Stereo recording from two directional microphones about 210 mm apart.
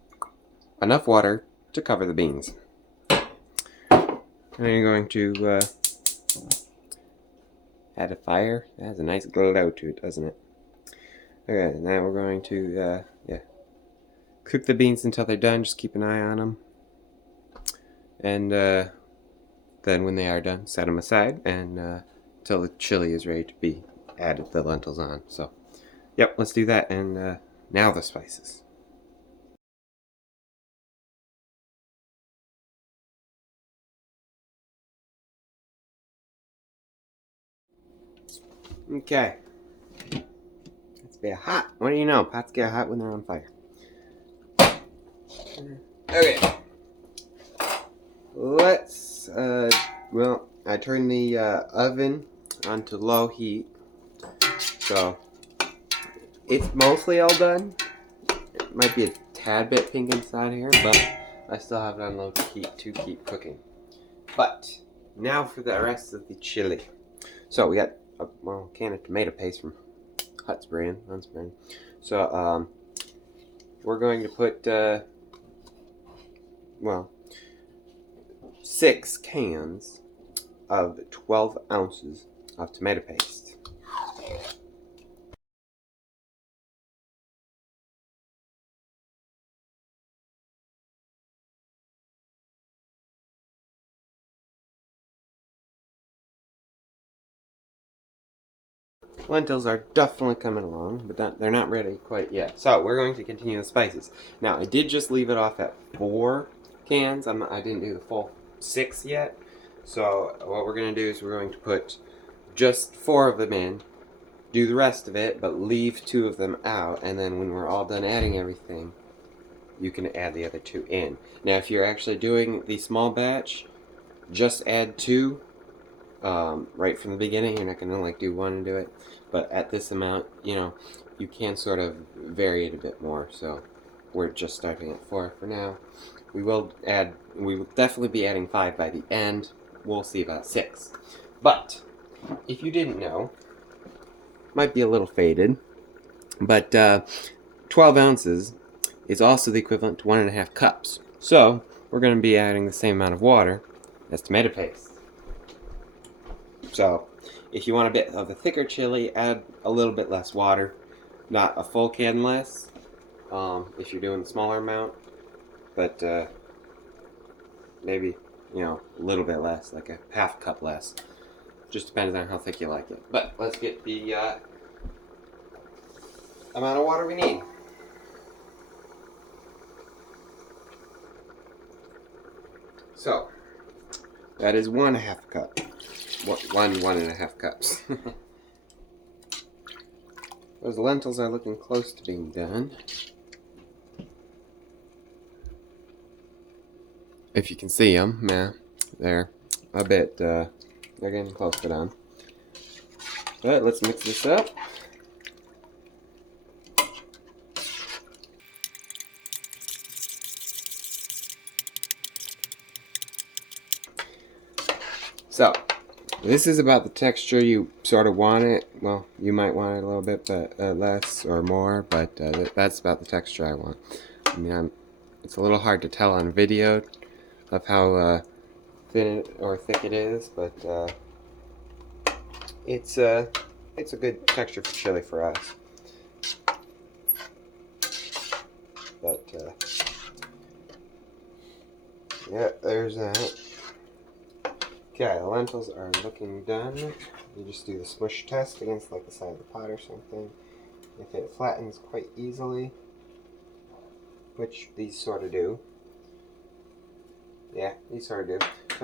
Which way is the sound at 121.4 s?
25° right (ahead or behind).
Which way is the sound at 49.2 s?
20° right (ahead or behind).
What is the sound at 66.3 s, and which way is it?
Speech, centre (ahead or behind).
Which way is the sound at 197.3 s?
55° right (ahead or behind).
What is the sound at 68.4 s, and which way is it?
Speech, 10° right (ahead or behind).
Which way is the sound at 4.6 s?
50° left (ahead or behind).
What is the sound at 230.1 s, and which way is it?
Speech, 5° right (ahead or behind).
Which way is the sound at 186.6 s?
45° right (ahead or behind).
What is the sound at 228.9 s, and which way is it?
Speech, 20° right (ahead or behind).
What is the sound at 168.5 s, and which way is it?
Speech, 35° right (ahead or behind).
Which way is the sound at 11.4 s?
35° left (ahead or behind).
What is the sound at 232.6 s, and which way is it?
Speech, 5° right (ahead or behind).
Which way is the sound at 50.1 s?
20° right (ahead or behind).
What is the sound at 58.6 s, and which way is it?
Cutlery, 15° right (ahead or behind).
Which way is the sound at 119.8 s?
10° right (ahead or behind).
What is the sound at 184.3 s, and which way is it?
Speech, 40° right (ahead or behind).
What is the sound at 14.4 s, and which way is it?
Speech, 40° left (ahead or behind).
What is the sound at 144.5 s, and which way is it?
Speech, 15° right (ahead or behind).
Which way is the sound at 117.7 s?
20° right (ahead or behind).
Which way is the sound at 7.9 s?
30° left (ahead or behind).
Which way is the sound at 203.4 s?
35° right (ahead or behind).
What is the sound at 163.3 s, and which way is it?
Speech, 25° right (ahead or behind).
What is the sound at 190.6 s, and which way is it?
Speech, 15° right (ahead or behind).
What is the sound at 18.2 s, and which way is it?
Speech, 35° left (ahead or behind).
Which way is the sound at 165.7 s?
35° right (ahead or behind).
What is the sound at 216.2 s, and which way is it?
Speech, 40° right (ahead or behind).